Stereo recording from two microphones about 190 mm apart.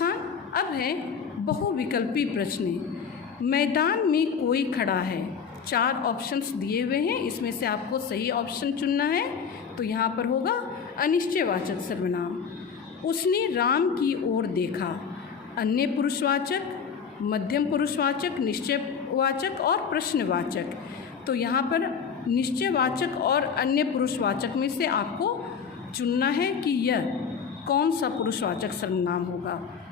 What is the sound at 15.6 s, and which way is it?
A woman's voice, 55° left (ahead or behind).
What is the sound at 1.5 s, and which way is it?
A woman's voice, 50° left (ahead or behind).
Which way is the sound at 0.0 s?
55° left (ahead or behind).